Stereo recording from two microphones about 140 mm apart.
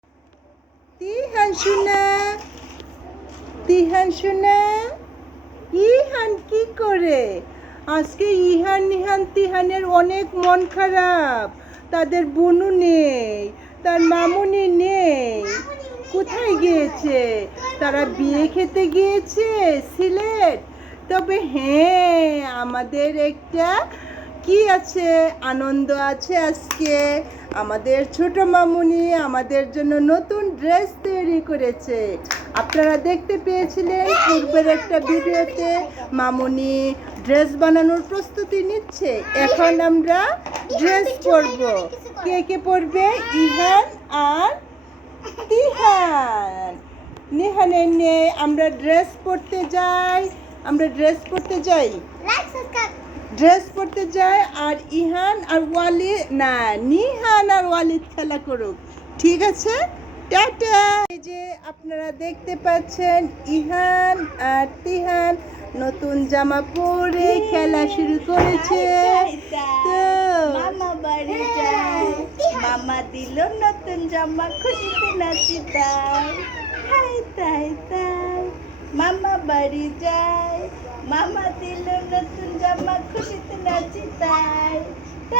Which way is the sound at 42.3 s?
5° right (ahead or behind).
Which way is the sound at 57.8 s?
15° left (ahead or behind).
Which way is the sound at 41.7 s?
10° left (ahead or behind).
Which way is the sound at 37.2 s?
Centre (ahead or behind).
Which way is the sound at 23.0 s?
Centre (ahead or behind).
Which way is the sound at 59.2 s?
Centre (ahead or behind).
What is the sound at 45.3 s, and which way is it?
A woman's voice, 5° left (ahead or behind).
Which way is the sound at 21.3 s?
5° right (ahead or behind).